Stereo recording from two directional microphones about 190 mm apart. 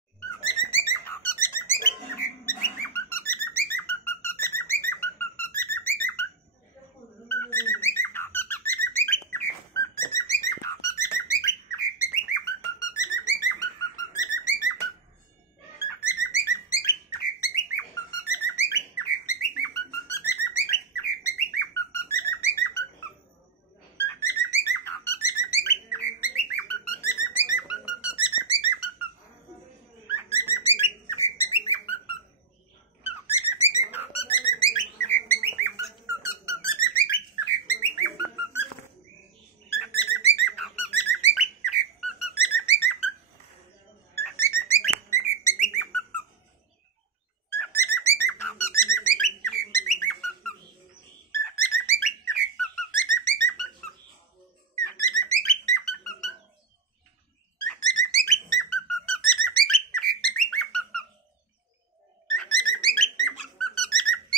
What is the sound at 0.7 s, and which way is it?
Squeak, 10° left (ahead or behind).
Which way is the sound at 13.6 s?
20° left (ahead or behind).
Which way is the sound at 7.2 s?
10° left (ahead or behind).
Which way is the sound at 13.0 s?
10° right (ahead or behind).